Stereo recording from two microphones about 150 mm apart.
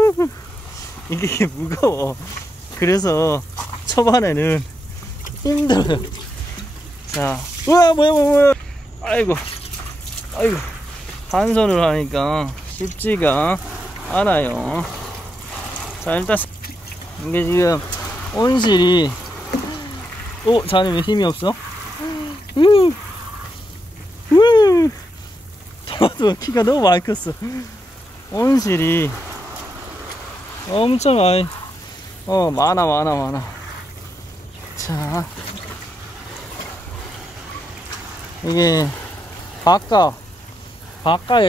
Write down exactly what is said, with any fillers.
이게 무거워. 그래서 초반에는 힘들어요. 자, 우와, 뭐야, 뭐야, 뭐야. 아이고, 아이고. 한 손으로 하니까 쉽지가 않아요. 자, 일단, 이게 지금 온실이, 오, 자네 왜 힘이 없어? 우, 우. 토마토 키가 너무 많이 컸어. 온실이 엄청 많이, 어, 많아, 많아, 많아. 자, 이게 바까, 바까에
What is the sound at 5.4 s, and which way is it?
Speech, 25° left (ahead or behind).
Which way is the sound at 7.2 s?
15° left (ahead or behind).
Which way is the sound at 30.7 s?
35° left (ahead or behind).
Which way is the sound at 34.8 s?
20° left (ahead or behind).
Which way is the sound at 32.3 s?
25° left (ahead or behind).